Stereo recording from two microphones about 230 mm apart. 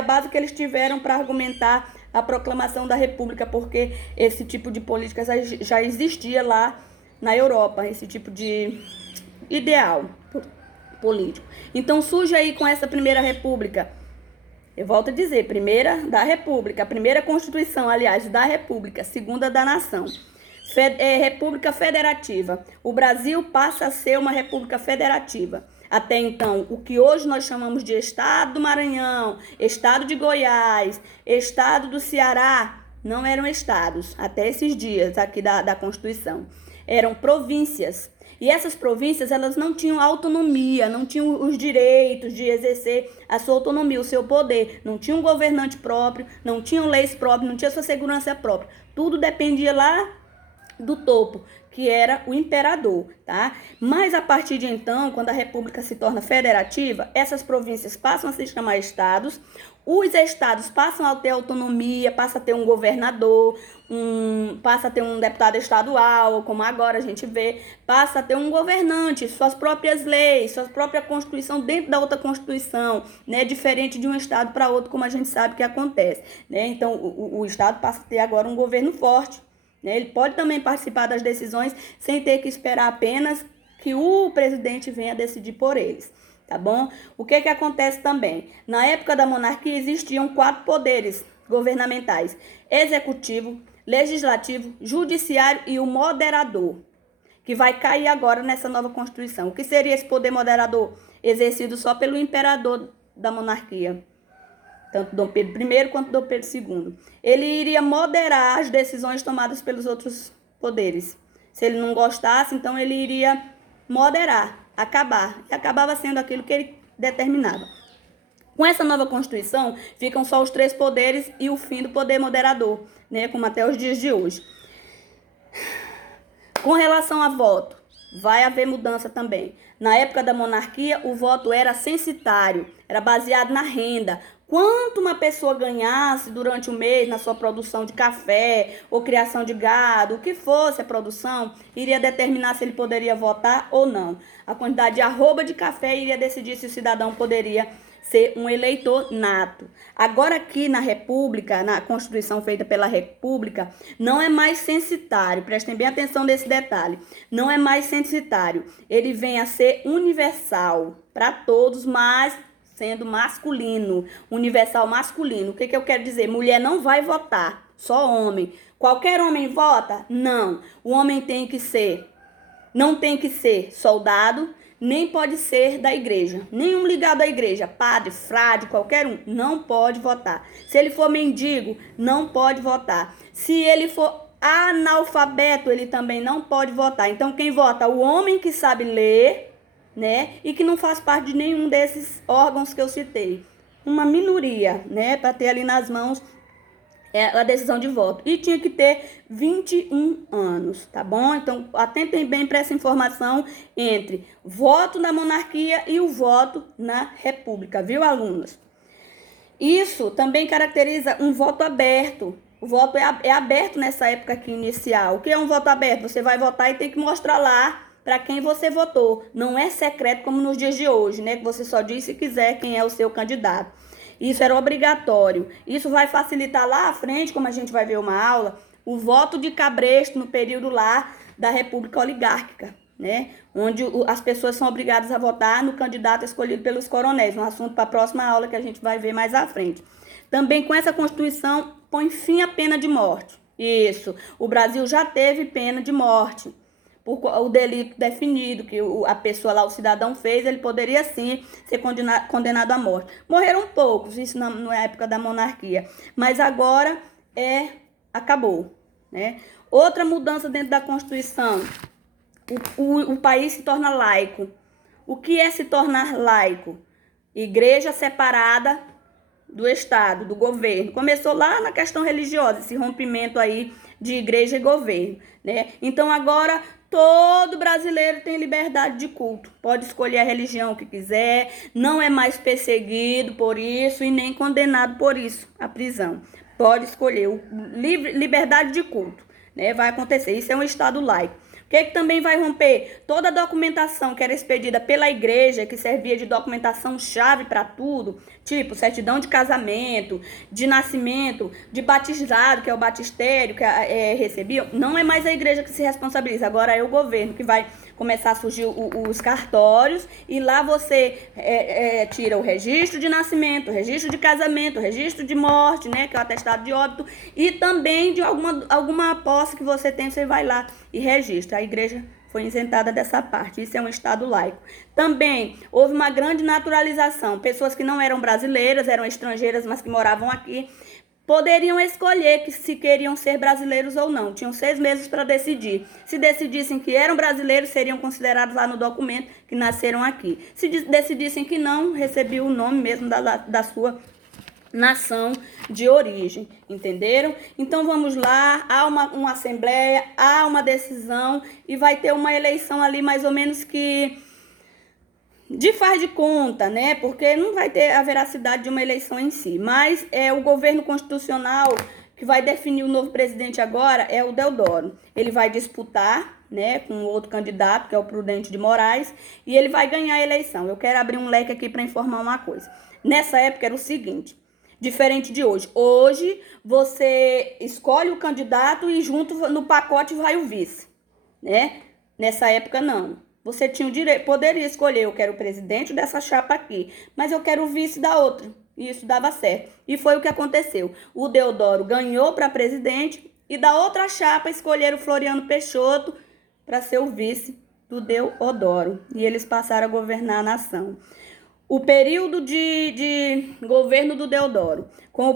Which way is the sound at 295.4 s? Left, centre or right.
Centre.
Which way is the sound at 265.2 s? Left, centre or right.
Centre.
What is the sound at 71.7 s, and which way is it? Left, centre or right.
Speech, centre.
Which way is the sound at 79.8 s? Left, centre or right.
Centre.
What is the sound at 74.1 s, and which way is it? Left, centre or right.
Speech, centre.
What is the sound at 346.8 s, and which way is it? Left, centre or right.
A woman's voice, centre.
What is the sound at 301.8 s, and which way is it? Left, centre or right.
A woman's voice, centre.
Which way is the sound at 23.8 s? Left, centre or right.
Centre.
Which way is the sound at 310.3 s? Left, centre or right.
Centre.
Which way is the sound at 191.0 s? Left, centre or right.
Centre.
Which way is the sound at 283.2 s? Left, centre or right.
Centre.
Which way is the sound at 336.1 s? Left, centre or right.
Centre.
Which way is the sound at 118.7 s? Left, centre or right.
Centre.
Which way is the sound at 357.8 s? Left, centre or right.
Centre.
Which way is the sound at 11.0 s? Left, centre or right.
Centre.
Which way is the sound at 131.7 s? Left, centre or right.
Centre.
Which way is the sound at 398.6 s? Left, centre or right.
Centre.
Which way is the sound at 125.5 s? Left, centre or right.
Centre.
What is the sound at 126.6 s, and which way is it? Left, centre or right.
A woman's voice, centre.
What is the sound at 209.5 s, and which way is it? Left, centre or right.
A woman's voice, centre.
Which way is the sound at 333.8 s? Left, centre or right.
Centre.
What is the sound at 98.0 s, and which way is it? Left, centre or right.
A woman's voice, centre.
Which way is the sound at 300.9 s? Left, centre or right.
Centre.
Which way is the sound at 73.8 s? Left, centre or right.
Left.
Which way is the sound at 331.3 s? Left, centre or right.
Centre.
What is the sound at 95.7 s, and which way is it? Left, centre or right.
A woman's voice, centre.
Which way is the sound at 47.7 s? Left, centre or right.
Centre.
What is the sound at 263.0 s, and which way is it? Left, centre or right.
A woman's voice, centre.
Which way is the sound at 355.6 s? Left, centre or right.
Centre.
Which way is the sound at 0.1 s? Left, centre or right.
Centre.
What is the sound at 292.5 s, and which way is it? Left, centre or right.
A woman's voice, centre.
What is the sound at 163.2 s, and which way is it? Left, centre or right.
A woman's voice, centre.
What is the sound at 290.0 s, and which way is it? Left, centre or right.
A woman's voice, centre.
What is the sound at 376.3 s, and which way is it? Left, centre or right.
A woman's voice, centre.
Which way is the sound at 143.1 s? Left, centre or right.
Centre.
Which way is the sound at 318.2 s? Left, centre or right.
Centre.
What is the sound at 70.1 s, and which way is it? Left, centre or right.
Speech, centre.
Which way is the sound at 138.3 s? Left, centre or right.
Centre.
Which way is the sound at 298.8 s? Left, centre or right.
Centre.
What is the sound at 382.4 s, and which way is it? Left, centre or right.
A woman's voice, centre.